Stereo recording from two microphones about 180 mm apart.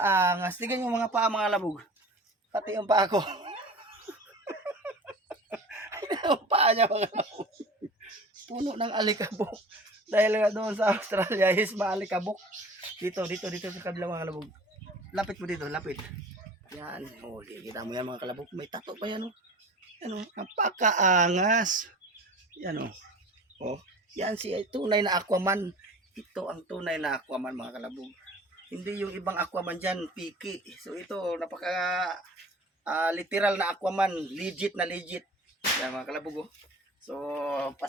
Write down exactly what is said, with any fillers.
Angas. Tignan yung mga paa, mga labog. Pati yung paa ko. Yung paa niya, mga labog. Puno ng alikabok. Dahil nga doon sa Australia is maalikabok. Dito, dito, dito sa kabilang mga labog. Lapit mo dito, lapit. Yan. O, kita mo yan mga kalabog. May tato pa yan o. Yan o. Napakaangas. Yan o. O. Yan si tunay na Aquaman. Ito ang tunay na Aquaman mga kalabog. Hindi yung ibang Aquaman dyan, piki. So ito, napaka uh, literal na Aquaman. Legit na legit. Yan mga kalabog. Oh. So,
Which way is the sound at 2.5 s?
15° right (ahead or behind).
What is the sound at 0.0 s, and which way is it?
Speech, 15° right (ahead or behind).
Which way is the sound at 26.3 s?
5° right (ahead or behind).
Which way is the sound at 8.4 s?
40° right (ahead or behind).